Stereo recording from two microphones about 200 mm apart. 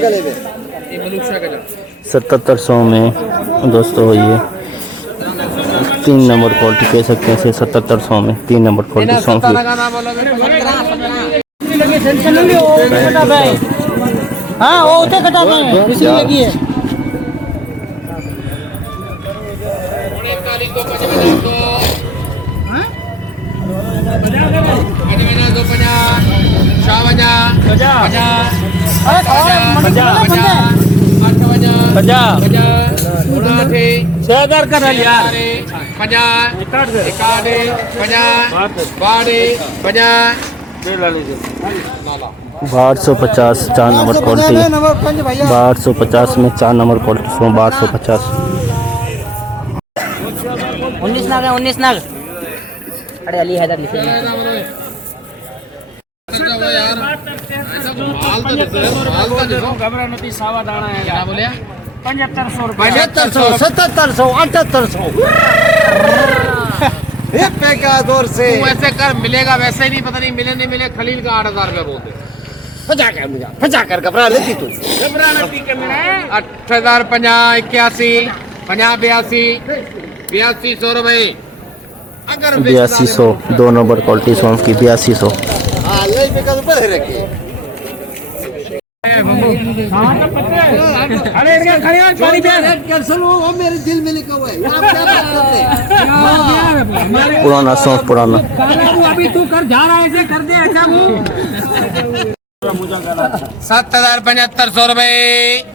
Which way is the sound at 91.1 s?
60° left (ahead or behind).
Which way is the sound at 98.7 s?
50° left (ahead or behind).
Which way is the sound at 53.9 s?
50° left (ahead or behind).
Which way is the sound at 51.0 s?
15° right (ahead or behind).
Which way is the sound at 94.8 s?
45° left (ahead or behind).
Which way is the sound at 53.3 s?
25° left (ahead or behind).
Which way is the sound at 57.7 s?
45° left (ahead or behind).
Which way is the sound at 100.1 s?
65° left (ahead or behind).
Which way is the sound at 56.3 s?
55° left (ahead or behind).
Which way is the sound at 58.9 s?
20° left (ahead or behind).